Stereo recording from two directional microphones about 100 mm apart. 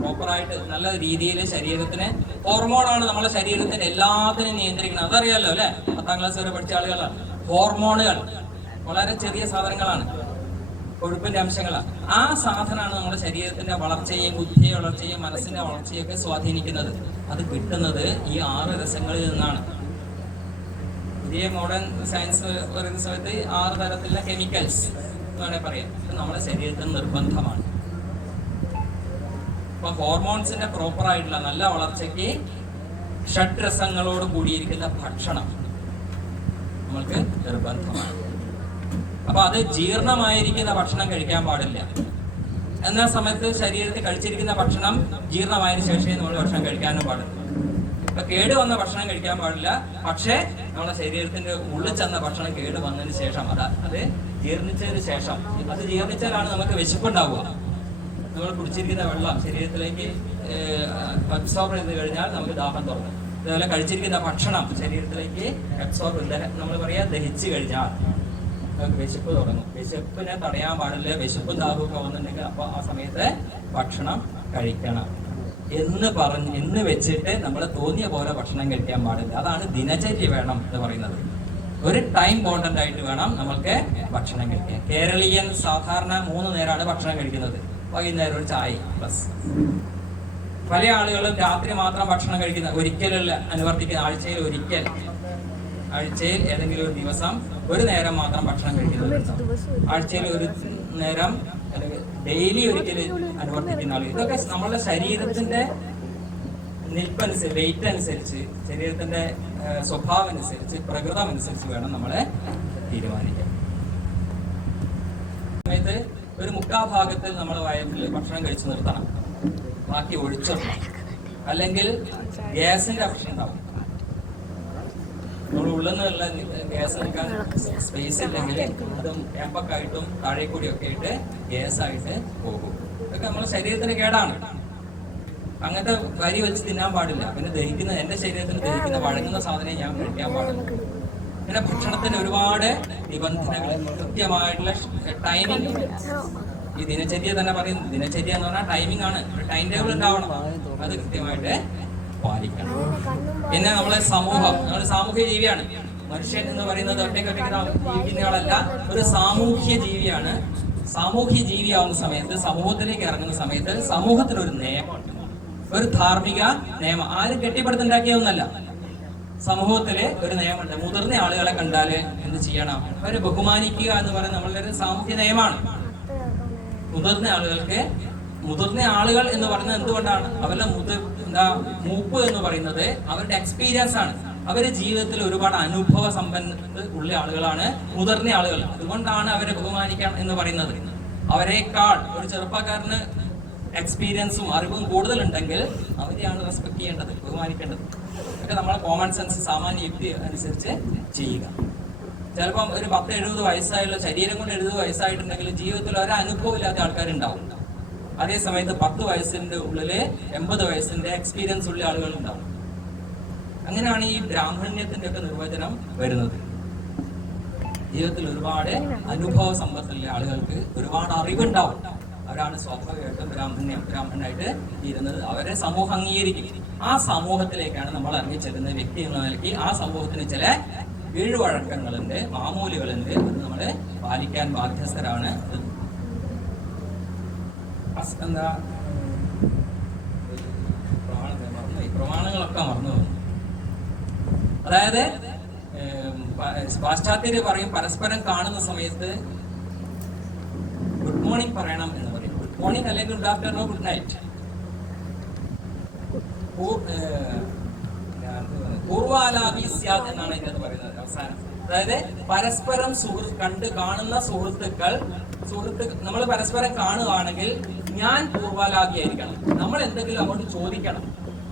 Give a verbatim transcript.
പ്രോപ്പറായിട്ട് നല്ല രീതിയിൽ ശരീരത്തിന്, ഹോർമോണാണ് നമ്മളെ ശരീരത്തിന്റെ എല്ലാത്തിനും നിയന്ത്രിക്കുന്നത്. അതറിയാലോ അല്ലെ, പത്താം ക്ലാസ് വരെ പഠിച്ച ആളുകളാണ്. ഹോർമോണുകൾ വളരെ ചെറിയ സാധനങ്ങളാണ്, കൊഴുപ്പിന്റെ അംശങ്ങളാണ്. ആ സാധനമാണ് നമ്മുടെ ശരീരത്തിന്റെ വളർച്ചയെയും ബുദ്ധിയെ വളർച്ചയും മനസ്സിന്റെ വളർച്ചയൊക്കെ സ്വാധീനിക്കുന്നത്. അത് കിട്ടുന്നത് ഈ ആറ് രസങ്ങളിൽ നിന്നാണ്. ഇതേ മോഡേൺ സയൻസ് പറയുന്ന സമയത്ത് ആറ് തരത്തിലുള്ള കെമിക്കൽസ് എന്ന് വേണേൽ പറയാം. ഇത് നമ്മുടെ ശരീരത്തിന് നിർബന്ധമാണ്. അപ്പൊ ഹോർമോൺസിന്റെ പ്രോപ്പർ ആയിട്ടുള്ള നല്ല വളർച്ചയ്ക്ക് ഷഡ്രസങ്ങളോട് കൂടിയിരിക്കുന്ന ഭക്ഷണം നമ്മൾക്ക് നിർബന്ധമാണ്. അപ്പൊ അത് ജീർണമായിരിക്കുന്ന ഭക്ഷണം കഴിക്കാൻ പാടില്ല. എന്നാ സമയത്ത് ശരീരത്തിൽ കഴിച്ചിരിക്കുന്ന ഭക്ഷണം ജീർണമായതിനു ശേഷമേ നമ്മൾ ഭക്ഷണം കഴിക്കാനും പാടില്ല. അപ്പൊ കേട് വന്ന ഭക്ഷണം കഴിക്കാൻ പാടില്ല. പക്ഷേ നമ്മുടെ ശരീരത്തിന്റെ ഉള്ളിൽ ചെന്ന ഭക്ഷണം കേട് വന്നതിന് ശേഷം, അത് അത് ജീർണിച്ചതിന് ശേഷം, അത് ജീർണിച്ചാലാണ് നമുക്ക് വിശപ്പുണ്ടാവുക. നമ്മൾ കുടിച്ചിരിക്കുന്ന വെള്ളം ശരീരത്തിലേക്ക് അബ്സോർബ് ചെയ്ത് കഴിഞ്ഞാൽ നമുക്ക് ദാഹം തുറക്കും. അതുപോലെ കഴിച്ചിരിക്കുന്ന ഭക്ഷണം ശരീരത്തിലേക്ക് അബ്സോർബ് നമ്മൾ പറയാ ദഹിച്ചു കഴിഞ്ഞാൽ നമുക്ക് വിശപ്പ് തുടങ്ങും. വിശപ്പിനെ തടയാൻ പാടില്ല. വിശപ്പും ദാഹമൊക്കെ വന്നിട്ടുണ്ടെങ്കിൽ അപ്പൊ ആ സമയത്ത് ഭക്ഷണം കഴിക്കണം എന്ന് പറഞ്ഞ് എന്ന് വെച്ചിട്ട് നമ്മൾ തോന്നിയ പോലെ ഭക്ഷണം കഴിക്കാൻ പാടില്ല. അതാണ് ദിനചര്യ വേണം എന്ന് പറയുന്നത്. ഒരു ടൈം ബോണ്ടന്റ് ആയിട്ട് വേണം നമ്മൾക്ക് ഭക്ഷണം കഴിക്കാൻ. കേരളീയൻ സാധാരണ മൂന്ന് നേരമാണ് ഭക്ഷണം കഴിക്കുന്നത്. വൈകുന്നേരം ഒരു ചായ പ്ലസ്. പല ആളുകളും രാത്രി മാത്രം ഭക്ഷണം കഴിക്കുന്ന, ഒരിക്കലുള്ള അനുവർത്തിക്കുന്ന, ആഴ്ചയിൽ ഒരിക്കൽ, ആഴ്ചയിൽ ഏതെങ്കിലും ഒരു ദിവസം ഒരു നേരം മാത്രം ഭക്ഷണം കഴിക്കുന്നത്, ആഴ്ചയിൽ ഒരു നേരം അല്ലെങ്കിൽ ഡെയിലി ഒരിക്കലും അനുവർത്തിക്കുന്ന ആളുകൾ. ഇതൊക്കെ നമ്മളുടെ ശരീരത്തിന്റെ നിൽപ്പനുസരിച്ച്, വെയിറ്റ് അനുസരിച്ച്, ശരീരത്തിന്റെ സ്വഭാവം അനുസരിച്ച്, പ്രകൃതം അനുസരിച്ച് വേണം നമ്മളെ തീരുമാനിക്കാൻ. സമയത്ത് ഒരു മുക്കാ ഭാഗത്തിൽ നമ്മൾ വയറ്റിൽ ഭക്ഷണം കഴിച്ചു നിർത്തണം, ബാക്കി ഒഴിച്ചിടണം. അല്ലെങ്കിൽ ഗ്യാസിന്റെ പ്രശ്നം ഉണ്ടാവും. നമ്മൾ ഉള്ളിൽ നിന്നുള്ള ഗ്യാസ് എടുക്കാൻ സ്പേസ് ഇല്ലെങ്കിൽ അതും എമ്പക്കായിട്ടും താഴെക്കൂടിയൊക്കെ ആയിട്ട് ഗ്യാസായിട്ട് പോകും. ഇതൊക്കെ നമ്മുടെ ശരീരത്തിന് കേടാണ്. അങ്ങനത്തെ വരി വെച്ച് തിന്നാൻ പാടില്ല. പിന്നെ ദഹിക്കുന്ന, എന്റെ ശരീരത്തിന് ദഹിക്കുന്ന വഴങ്ങുന്ന സാധനം ഞാൻ കഴിക്കാൻ പാടില്ല. പിന്നെ ഭക്ഷണത്തിന് ഒരുപാട് നിബന്ധനകൾ, കൃത്യമായിട്ടുള്ള ടൈമിംഗ്. ഈ ദിനചര്യ തന്നെ പറയുന്നത്, ദിനചര്യ എന്ന് പറഞ്ഞാൽ ടൈമിംഗ് ആണ്. ഒരു ടൈം ടേബിൾ ഉണ്ടാവണം, അത് കൃത്യമായിട്ട് പാലിക്കണം. പിന്നെ നമ്മളെ സമൂഹം, നമ്മൾ സാമൂഹ്യ ജീവിയാണ്. മനുഷ്യൻ എന്ന് പറയുന്നത് ഒറ്റയ്ക്കൊറ്റയ്ക്ക് ജീവിക്കുന്ന ആളല്ല, ഒരു സാമൂഹ്യ ജീവിയാണ്. സാമൂഹ്യ ജീവിയാവുന്ന സമയത്ത്, സമൂഹത്തിലേക്ക് ഇറങ്ങുന്ന സമയത്ത് സമൂഹത്തിനൊരു നിയമമുണ്ട്, ഒരു ധാർമ്മിക നിയമം. ആരും കെട്ടിപ്പടുത്തുണ്ടാക്കിയ ഒന്നല്ല. സമൂഹത്തില് ഒരു നിയമമുണ്ട്. മുതിർന്ന ആളുകളെ കണ്ടാല് എന്ത് ചെയ്യണം? അവരെ ബഹുമാനിക്കുക എന്ന് പറയുന്നത് നമ്മളുടെ ഒരു സാമൂഹ്യ നിയമമാണ്. മുതിർന്ന ആളുകൾക്ക്, മുതിർന്ന ആളുകൾ എന്ന് പറയുന്നത് എന്തുകൊണ്ടാണ്? അവരുടെ മുതിർ എന്താ മൂപ്പ് എന്ന് പറയുന്നത് അവരുടെ എക്സ്പീരിയൻസ് ആണ്. അവരുടെ ജീവിതത്തിൽ ഒരുപാട് അനുഭവ സമ്പന്നത ഉള്ള ആളുകളാണ് മുതിർന്ന ആളുകൾ. അതുകൊണ്ടാണ് അവരെ ബഹുമാനിക്കണം എന്ന് പറയുന്നത്. അവരെക്കാൾ ഒരു ചെറുപ്പക്കാരന് എക്സ്പീരിയൻസും അറിവും കൂടുതലുണ്ടെങ്കിൽ അവരെയാണ് റെസ്പെക്ട് ചെയ്യേണ്ടത്, ബഹുമാനിക്കേണ്ടത്. ഇതൊക്കെ നമ്മളെ കോമൺ സെൻസ്, സാമാന്യ യുക്തി അനുസരിച്ച് ചെയ്യുക. ചിലപ്പം ഒരു പത്ത് എഴുപത് വയസ്സായുള്ള, ശരീരം കൊണ്ട് എഴുപത് വയസ്സായിട്ടുണ്ടെങ്കിൽ ജീവിതത്തിൽ ഒരു അനുഭവം ഇല്ലാത്ത ആൾക്കാരുണ്ടാവും. അതേ സമയത്ത് പത്ത് വയസ്സിന്റെ ഉള്ളില് എൺപത് വയസ്സിന്റെ എക്സ്പീരിയൻസ് ഉള്ള ആളുകൾ ഉണ്ടാവും. അങ്ങനെയാണ് ഈ ബ്രാഹ്മണ്യത്തിന്റെ ഒക്കെ നിർവചനം വരുന്നത്. ജീവിതത്തിൽ ഒരുപാട് അനുഭവ സമ്പത്തുള്ള ആളുകൾക്ക് ഒരുപാട് അറിവുണ്ടാവും. അവരാണ് സ്വാഭാവികമായിട്ടും ബ്രാഹ്മണ്യം ബ്രാഹ്മണനായിട്ട് ഇരുന്നത്. അവരെ സമൂഹം അംഗീകരിക്കും. ആ സമൂഹത്തിലേക്കാണ് നമ്മൾ ഇറങ്ങിച്ചെല്ലുന്ന വ്യക്തി എന്ന നിലയ്ക്ക് ആ സമൂഹത്തിന് ചില വീഴ്വഴക്കങ്ങളുണ്ട്, മാമൂലുകളുണ്ട്. അത് നമ്മൾ പാലിക്കാൻ ബാധ്യസ്ഥരാണ്. എന്താ മറന്നു പ്രമാണങ്ങളൊക്കെ മറന്നു പോകുന്നു. അതായത് പാശ്ചാത്യര് പറയും, പരസ്പരം കാണുന്ന സമയത്ത് ഗുഡ് മോർണിംഗ് പറയണം എന്ന് പറയും. ഗുഡ് മോർണിംഗ് അല്ലെങ്കിൽ ഗുഡ് ആഫ്റ്റർനൂൺ, ഗുഡ് നൈറ്റ്. പൂർവാലാപി സ്യാദ് എന്നാണ് ഇതിനകത്ത് പറയുന്നത് അവസാനം. അതായത് പരസ്പരം സുഹൃത്ത് കണ്ട് കാണുന്ന സുഹൃത്തുക്കൾ സുഹൃത്ത് നമ്മൾ പരസ്പരം കാണുകയാണെങ്കിൽ ഞാൻ പൂർവാലാപി ആയിരിക്കണം. നമ്മൾ എന്തെങ്കിലും അങ്ങോട്ട് ചോദിക്കണം.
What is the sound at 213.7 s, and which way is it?
A man's voice, 20° right (ahead or behind).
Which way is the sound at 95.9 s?
20° right (ahead or behind).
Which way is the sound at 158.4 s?
20° right (ahead or behind).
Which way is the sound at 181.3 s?
20° right (ahead or behind).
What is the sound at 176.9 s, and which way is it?
A man's voice, 20° right (ahead or behind).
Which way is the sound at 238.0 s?
20° right (ahead or behind).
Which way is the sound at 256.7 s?
20° right (ahead or behind).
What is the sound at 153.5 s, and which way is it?
A man's voice, 20° right (ahead or behind).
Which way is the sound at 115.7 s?
20° right (ahead or behind).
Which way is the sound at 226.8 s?
20° right (ahead or behind).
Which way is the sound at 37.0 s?
20° right (ahead or behind).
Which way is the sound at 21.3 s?
20° right (ahead or behind).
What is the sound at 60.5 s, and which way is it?
A man's voice, 20° right (ahead or behind).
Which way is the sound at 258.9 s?
20° right (ahead or behind).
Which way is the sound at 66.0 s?
25° right (ahead or behind).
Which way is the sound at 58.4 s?
20° right (ahead or behind).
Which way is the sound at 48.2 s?
20° right (ahead or behind).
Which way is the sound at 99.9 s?
20° right (ahead or behind).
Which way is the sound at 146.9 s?
20° right (ahead or behind).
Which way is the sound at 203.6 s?
20° right (ahead or behind).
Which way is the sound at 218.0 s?
20° right (ahead or behind).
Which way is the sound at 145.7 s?
35° left (ahead or behind).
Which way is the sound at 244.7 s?
20° right (ahead or behind).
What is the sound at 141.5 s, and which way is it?
A man's voice, 20° right (ahead or behind).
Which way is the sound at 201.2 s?
20° right (ahead or behind).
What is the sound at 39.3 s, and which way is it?
A man's voice, 20° right (ahead or behind).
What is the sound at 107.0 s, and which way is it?
A man's voice, 20° right (ahead or behind).